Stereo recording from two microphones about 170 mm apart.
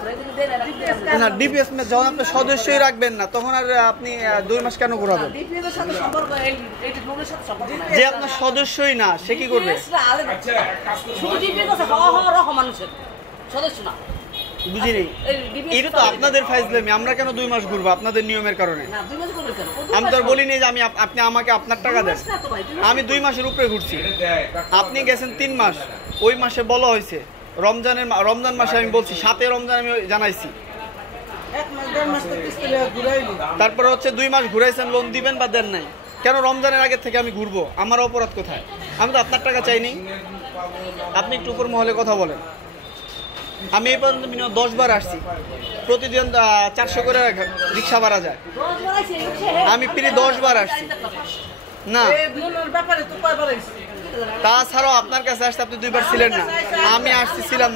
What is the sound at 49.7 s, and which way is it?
Speech, 90° right.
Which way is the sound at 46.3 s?
80° right.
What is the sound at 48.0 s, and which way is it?
Speech, 80° right.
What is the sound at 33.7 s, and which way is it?
A man's voice, 40° right (ahead or behind).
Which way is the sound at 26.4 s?
45° right (ahead or behind).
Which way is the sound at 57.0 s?
80° right.